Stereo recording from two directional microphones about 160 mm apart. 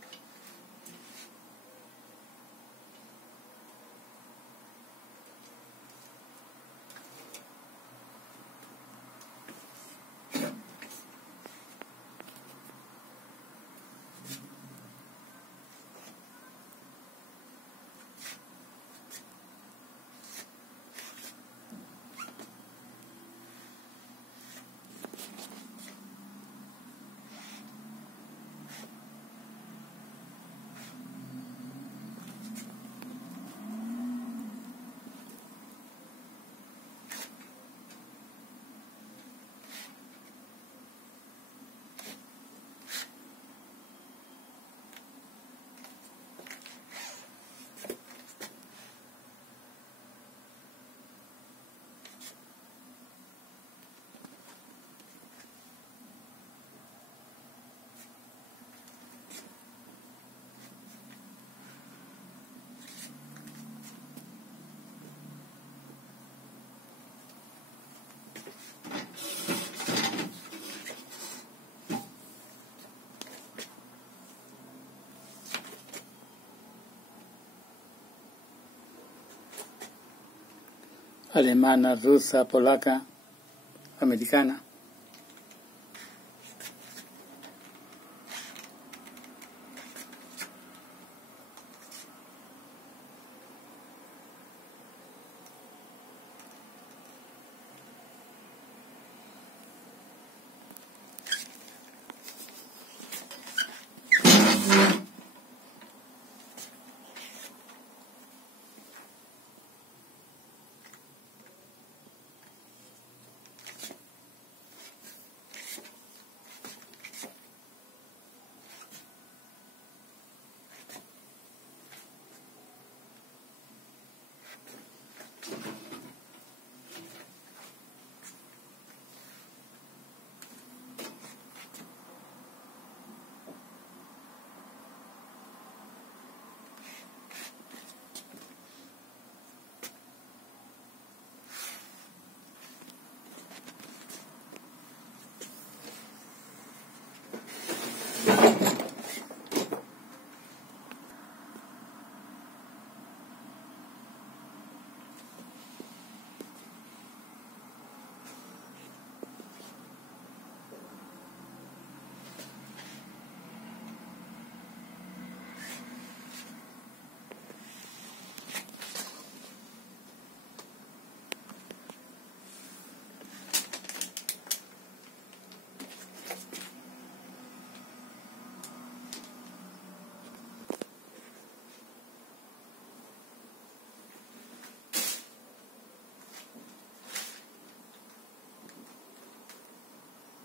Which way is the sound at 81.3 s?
25° left (ahead or behind).